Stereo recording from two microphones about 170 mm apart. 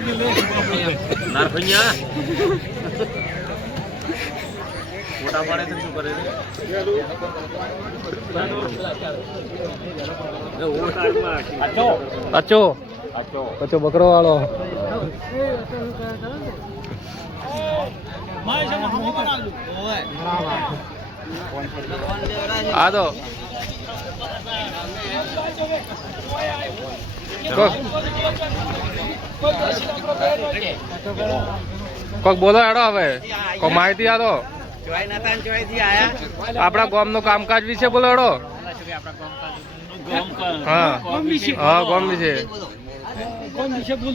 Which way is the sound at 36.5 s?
10° right (ahead or behind).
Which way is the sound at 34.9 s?
50° right (ahead or behind).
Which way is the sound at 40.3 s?
5° left (ahead or behind).